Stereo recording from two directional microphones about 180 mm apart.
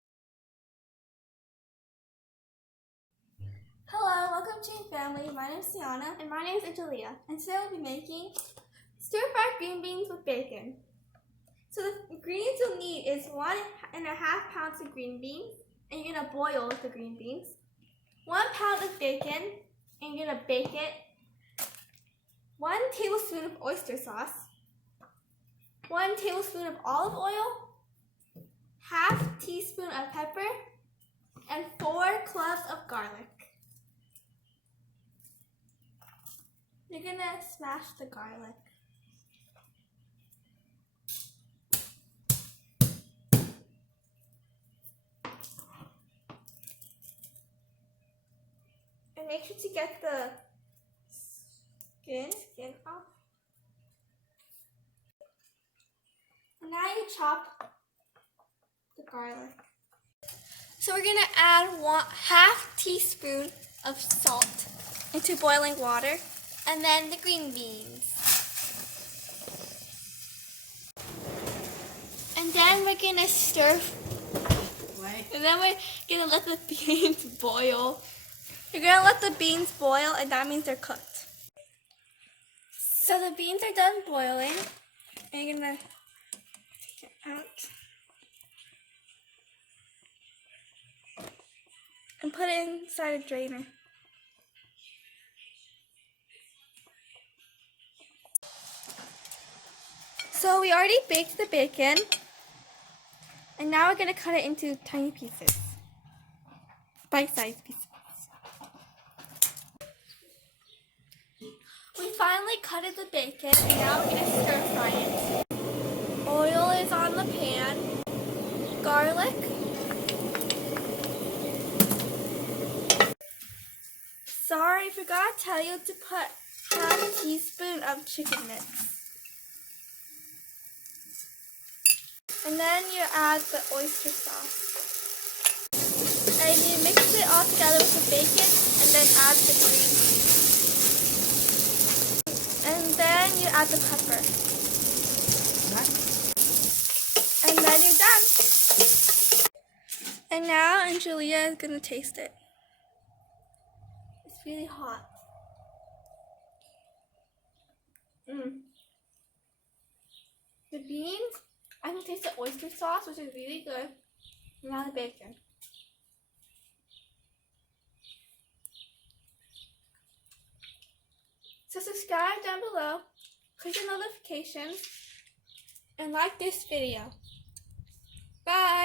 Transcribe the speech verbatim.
Hello, welcome to Family. My name is Tiana. And my name is Angelia. And today we'll be making stir-fried green beans with bacon. So the ingredients you'll need is one and a half pounds of green beans, and you're gonna boil the green beans. One pound of bacon, and you're gonna bake it. One tablespoon of oyster sauce. One tablespoon of olive oil. Half teaspoon of pepper, and four cloves of garlic. You're gonna smash the garlic. And make sure to get the skin, skin off. And now you chop the garlic. So we're gonna add one half teaspoon of salt into boiling water. And then the green beans. And then we're gonna stir. What? And then we're gonna let the beans boil. You're gonna let the beans boil, and that means they're cooked. So the beans are done boiling. And you're gonna take it out. And put it inside a drainer. So we already baked the bacon, and now we're going to cut it into tiny pieces, bite-sized pieces. We finally cutted the bacon, and now we're going to stir fry it. Oil is on the pan, garlic, sorry, I forgot to tell you to put half a teaspoon of chicken mix. And then you add the oyster sauce. And you mix it all together with the bacon, and then add the green beans. And then you add the pepper. And then you're done. And now Angelia is going to taste it. It's really hot. Mm. The beans, I can taste the oyster sauce, which is really good. Now the bacon. So subscribe down below, click the notifications, and like this video. Bye!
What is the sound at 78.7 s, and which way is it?
A woman's voice, centre (ahead or behind).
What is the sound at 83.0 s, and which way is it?
A woman's voice, 65° left (ahead or behind).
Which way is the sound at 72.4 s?
35° left (ahead or behind).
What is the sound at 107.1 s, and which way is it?
A woman's voice, 5° right (ahead or behind).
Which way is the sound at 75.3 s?
30° left (ahead or behind).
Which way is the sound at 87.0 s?
60° left (ahead or behind).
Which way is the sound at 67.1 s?
25° left (ahead or behind).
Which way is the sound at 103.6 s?
5° right (ahead or behind).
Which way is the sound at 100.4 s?
Centre (ahead or behind).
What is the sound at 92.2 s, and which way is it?
A woman's voice, centre (ahead or behind).